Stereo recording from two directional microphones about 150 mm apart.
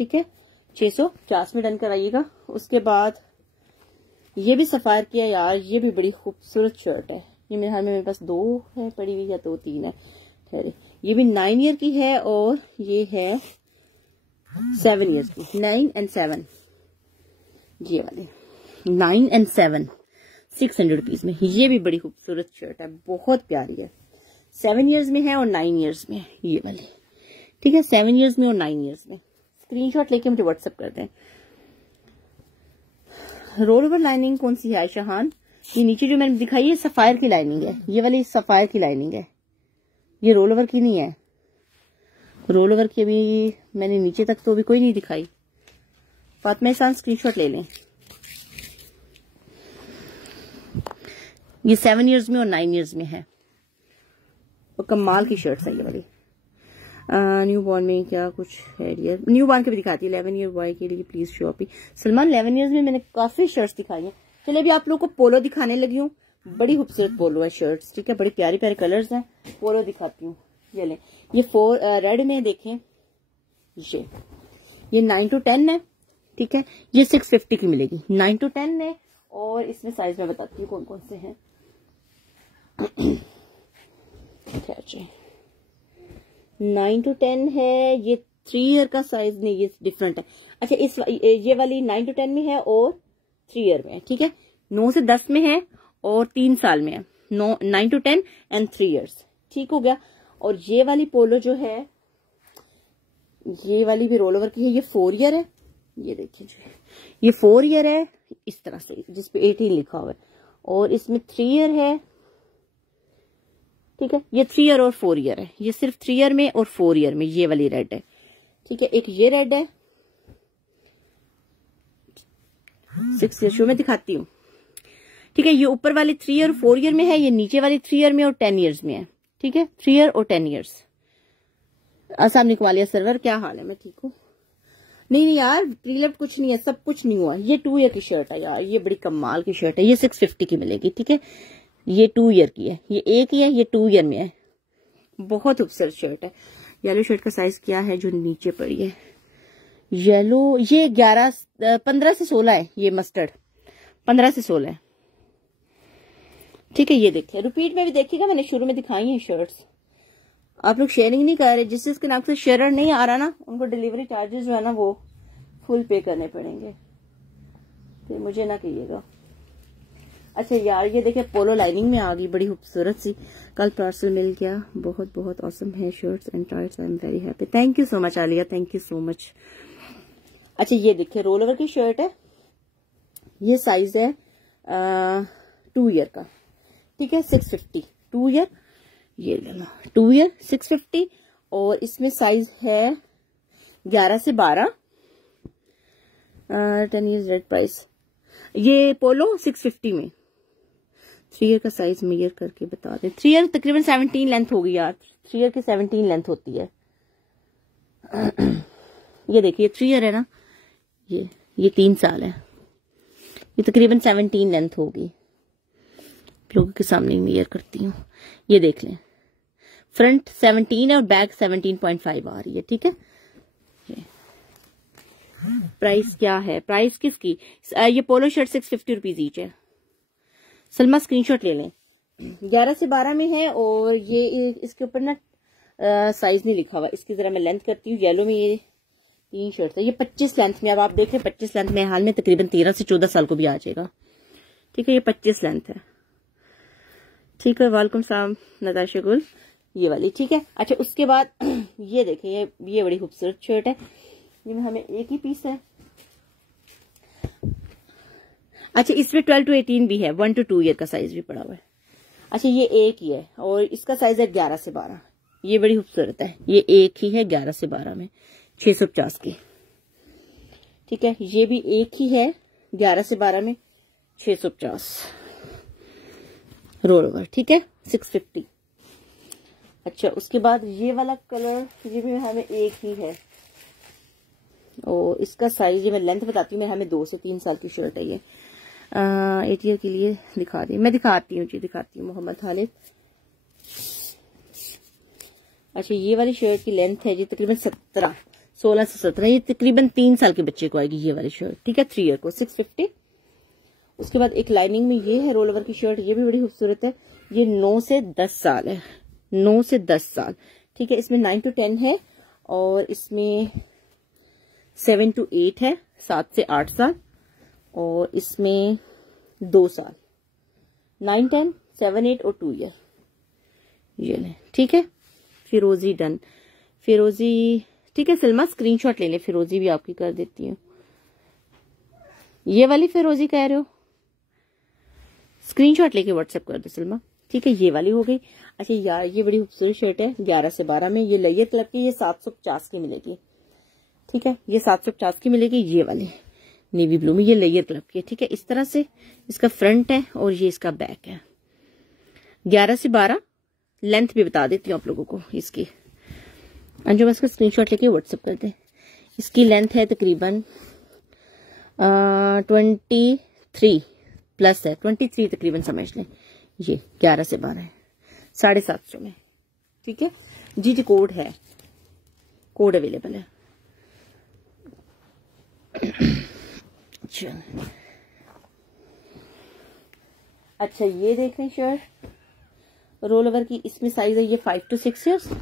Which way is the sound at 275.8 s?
40° right (ahead or behind).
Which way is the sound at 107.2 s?
20° right (ahead or behind).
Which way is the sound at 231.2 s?
15° left (ahead or behind).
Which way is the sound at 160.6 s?
25° left (ahead or behind).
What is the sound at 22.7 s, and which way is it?
Speech, 20° left (ahead or behind).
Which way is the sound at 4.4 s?
25° left (ahead or behind).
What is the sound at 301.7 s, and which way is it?
A woman's voice, centre (ahead or behind).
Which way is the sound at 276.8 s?
30° right (ahead or behind).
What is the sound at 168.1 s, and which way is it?
A woman's voice, 35° left (ahead or behind).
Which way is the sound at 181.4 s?
40° left (ahead or behind).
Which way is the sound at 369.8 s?
25° left (ahead or behind).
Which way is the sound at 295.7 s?
35° left (ahead or behind).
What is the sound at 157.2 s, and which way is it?
A woman's voice, 30° left (ahead or behind).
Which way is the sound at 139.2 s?
Centre (ahead or behind).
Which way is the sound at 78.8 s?
30° left (ahead or behind).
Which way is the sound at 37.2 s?
20° right (ahead or behind).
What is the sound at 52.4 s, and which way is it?
Speech, 55° right (ahead or behind).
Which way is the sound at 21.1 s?
35° right (ahead or behind).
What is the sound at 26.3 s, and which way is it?
Speech, 20° right (ahead or behind).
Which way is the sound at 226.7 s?
10° left (ahead or behind).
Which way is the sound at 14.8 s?
25° left (ahead or behind).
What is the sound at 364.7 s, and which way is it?
Speech, 30° right (ahead or behind).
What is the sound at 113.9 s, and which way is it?
A woman's voice, 35° left (ahead or behind).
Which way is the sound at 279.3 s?
30° left (ahead or behind).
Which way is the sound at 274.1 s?
10° left (ahead or behind).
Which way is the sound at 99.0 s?
30° left (ahead or behind).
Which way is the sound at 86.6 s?
45° left (ahead or behind).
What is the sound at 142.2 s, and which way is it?
Speech, 35° right (ahead or behind).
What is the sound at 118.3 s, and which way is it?
Speech, 25° left (ahead or behind).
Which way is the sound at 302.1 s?
20° left (ahead or behind).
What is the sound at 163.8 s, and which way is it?
A woman's voice, 40° left (ahead or behind).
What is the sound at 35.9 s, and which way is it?
Speech, 10° left (ahead or behind).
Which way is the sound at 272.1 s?
25° left (ahead or behind).